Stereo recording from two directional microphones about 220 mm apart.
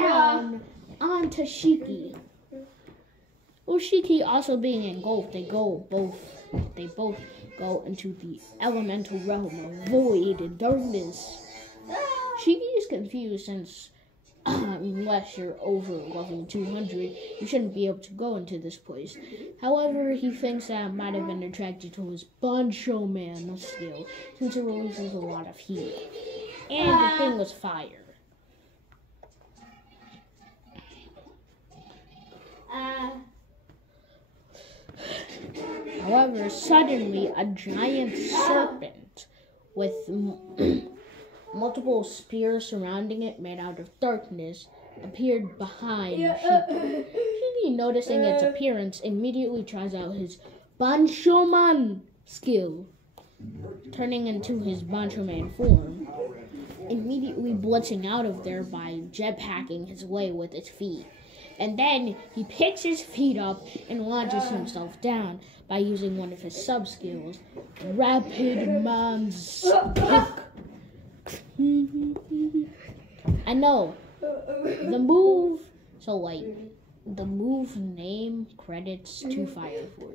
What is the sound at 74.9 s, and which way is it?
A woman's voice, 30° right (ahead or behind).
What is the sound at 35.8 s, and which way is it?
A woman's voice, 30° right (ahead or behind).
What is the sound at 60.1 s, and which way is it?
A woman's voice, 25° right (ahead or behind).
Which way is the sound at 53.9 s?
30° right (ahead or behind).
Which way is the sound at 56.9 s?
30° right (ahead or behind).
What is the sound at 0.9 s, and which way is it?
A child's voice, 30° right (ahead or behind).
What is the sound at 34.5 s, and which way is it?
Gasp, 25° right (ahead or behind).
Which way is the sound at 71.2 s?
35° right (ahead or behind).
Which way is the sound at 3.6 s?
25° right (ahead or behind).